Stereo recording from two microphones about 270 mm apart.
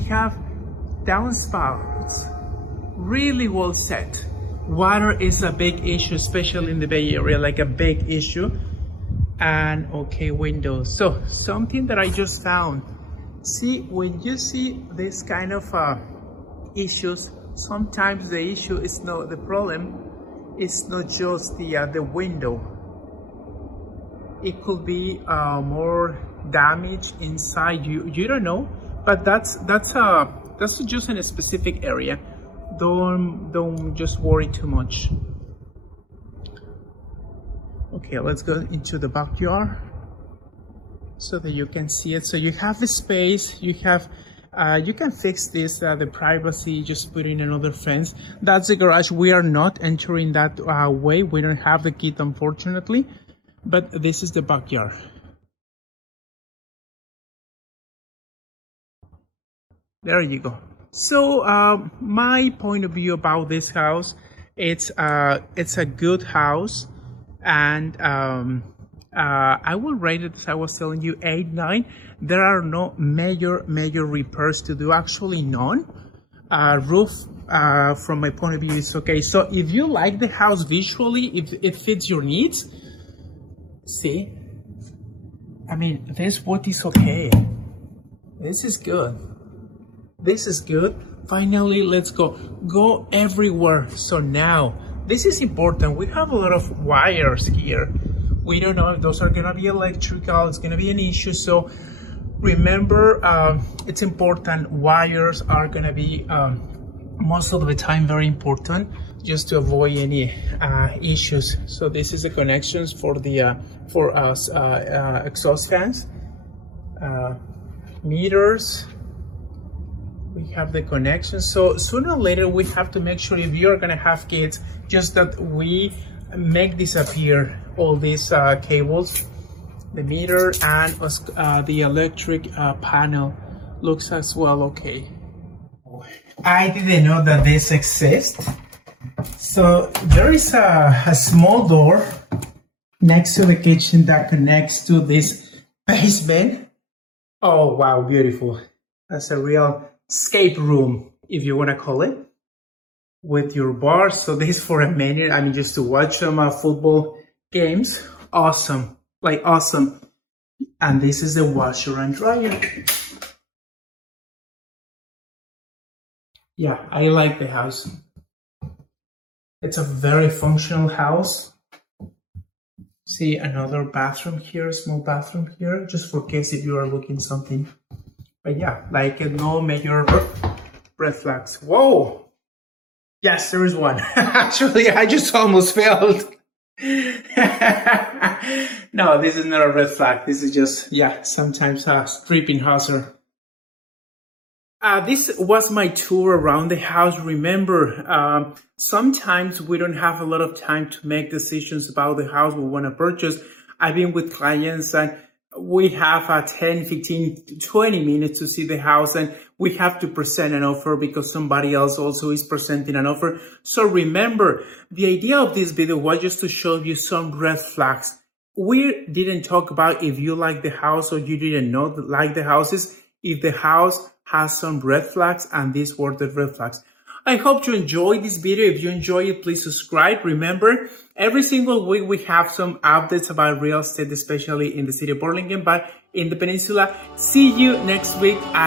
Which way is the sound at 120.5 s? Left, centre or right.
Centre.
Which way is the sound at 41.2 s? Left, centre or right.
Centre.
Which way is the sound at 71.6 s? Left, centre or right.
Centre.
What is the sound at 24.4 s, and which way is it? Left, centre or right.
Speech, centre.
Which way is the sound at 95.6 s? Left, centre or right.
Centre.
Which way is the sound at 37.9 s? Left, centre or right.
Centre.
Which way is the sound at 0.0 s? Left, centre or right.
Centre.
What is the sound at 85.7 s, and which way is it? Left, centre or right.
A woman's voice, centre.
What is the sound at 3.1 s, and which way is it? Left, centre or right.
A man's voice, centre.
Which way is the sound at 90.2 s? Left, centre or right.
Centre.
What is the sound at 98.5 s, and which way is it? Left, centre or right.
Speech, centre.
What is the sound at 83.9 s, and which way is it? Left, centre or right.
A woman's voice, centre.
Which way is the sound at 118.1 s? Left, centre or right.
Centre.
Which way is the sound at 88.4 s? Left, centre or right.
Centre.